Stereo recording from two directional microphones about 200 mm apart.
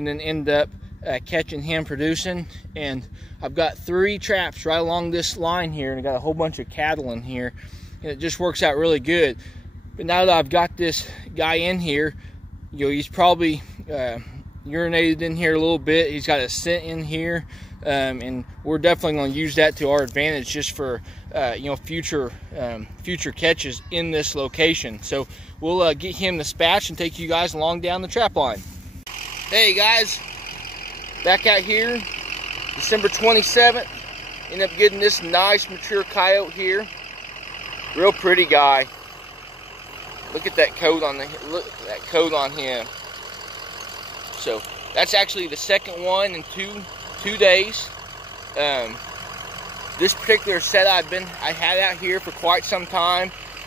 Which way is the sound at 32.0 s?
35° left (ahead or behind).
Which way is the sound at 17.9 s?
Centre (ahead or behind).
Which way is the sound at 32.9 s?
10° left (ahead or behind).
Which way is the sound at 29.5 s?
10° left (ahead or behind).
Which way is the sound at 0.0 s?
Centre (ahead or behind).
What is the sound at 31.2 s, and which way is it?
Speech, 20° left (ahead or behind).